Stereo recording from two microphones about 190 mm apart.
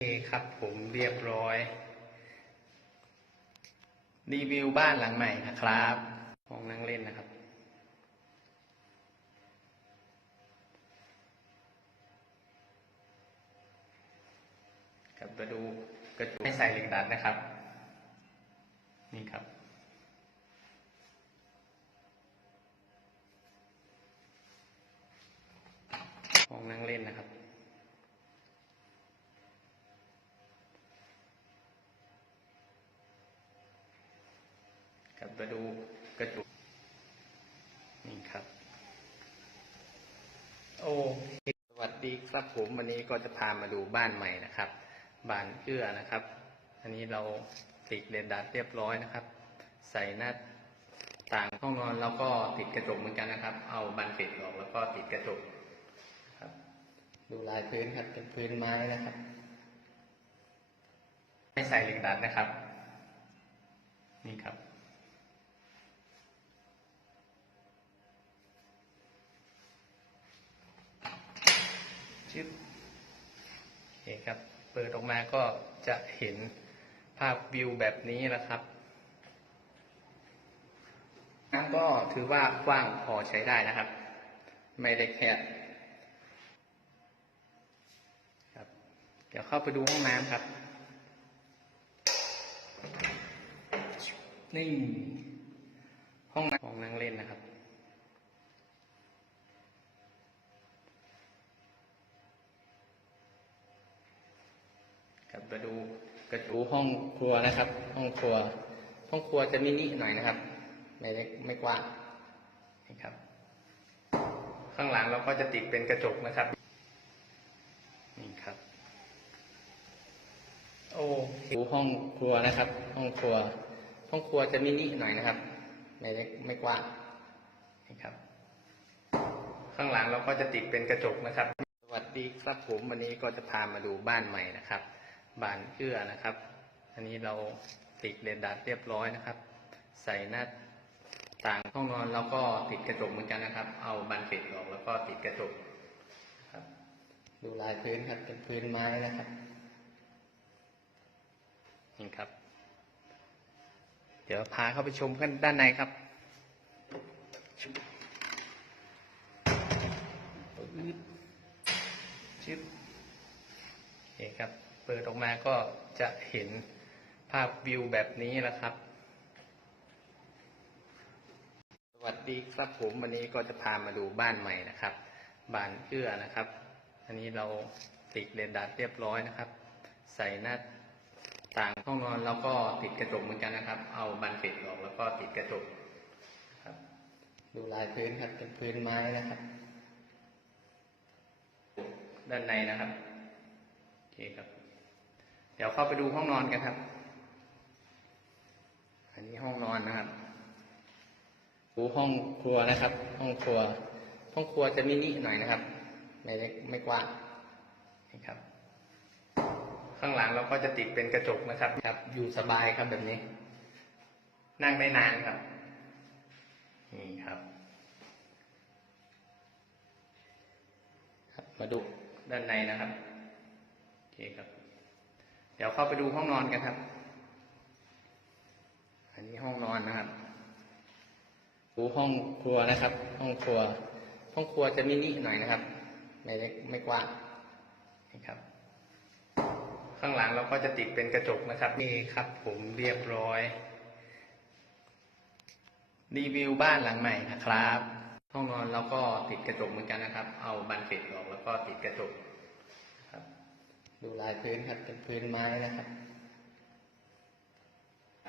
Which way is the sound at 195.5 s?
5° right (ahead or behind).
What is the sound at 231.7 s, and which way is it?
A man's voice, 30° left (ahead or behind).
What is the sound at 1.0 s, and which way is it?
A man's voice, centre (ahead or behind).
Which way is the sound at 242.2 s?
15° left (ahead or behind).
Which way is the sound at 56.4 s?
10° right (ahead or behind).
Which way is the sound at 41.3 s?
15° left (ahead or behind).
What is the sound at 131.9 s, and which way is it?
A man's voice, 15° left (ahead or behind).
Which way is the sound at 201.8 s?
30° left (ahead or behind).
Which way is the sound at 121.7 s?
35° left (ahead or behind).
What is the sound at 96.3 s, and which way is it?
A man's voice, 15° left (ahead or behind).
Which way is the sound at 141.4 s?
Centre (ahead or behind).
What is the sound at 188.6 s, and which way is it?
A man's voice, 25° left (ahead or behind).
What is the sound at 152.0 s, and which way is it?
A man's voice, centre (ahead or behind).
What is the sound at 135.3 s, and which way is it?
A man's voice, 5° left (ahead or behind).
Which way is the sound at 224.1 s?
Centre (ahead or behind).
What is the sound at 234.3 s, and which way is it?
A man's voice, 25° left (ahead or behind).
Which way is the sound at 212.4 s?
20° left (ahead or behind).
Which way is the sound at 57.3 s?
25° left (ahead or behind).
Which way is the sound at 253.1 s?
10° right (ahead or behind).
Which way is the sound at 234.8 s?
15° left (ahead or behind).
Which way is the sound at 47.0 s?
Centre (ahead or behind).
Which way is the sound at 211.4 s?
Centre (ahead or behind).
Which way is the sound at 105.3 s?
Centre (ahead or behind).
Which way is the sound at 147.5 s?
25° left (ahead or behind).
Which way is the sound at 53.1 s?
Centre (ahead or behind).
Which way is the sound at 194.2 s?
5° left (ahead or behind).